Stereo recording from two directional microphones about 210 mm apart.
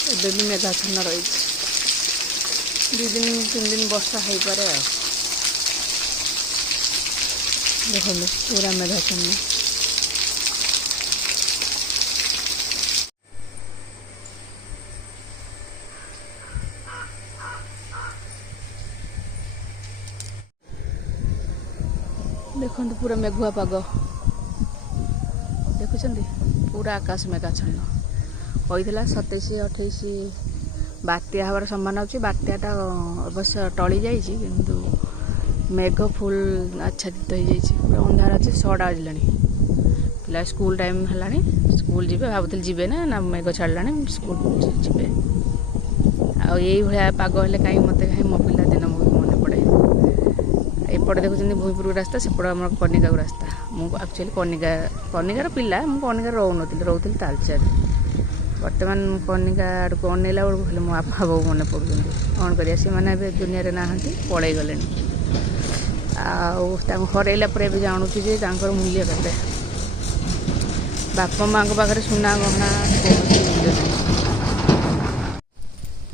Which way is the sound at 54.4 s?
5° right (ahead or behind).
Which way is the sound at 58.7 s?
10° right (ahead or behind).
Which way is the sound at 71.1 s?
5° right (ahead or behind).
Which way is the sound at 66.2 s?
10° right (ahead or behind).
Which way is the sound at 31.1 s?
10° right (ahead or behind).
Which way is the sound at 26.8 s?
5° right (ahead or behind).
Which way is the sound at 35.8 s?
10° right (ahead or behind).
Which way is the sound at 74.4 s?
10° left (ahead or behind).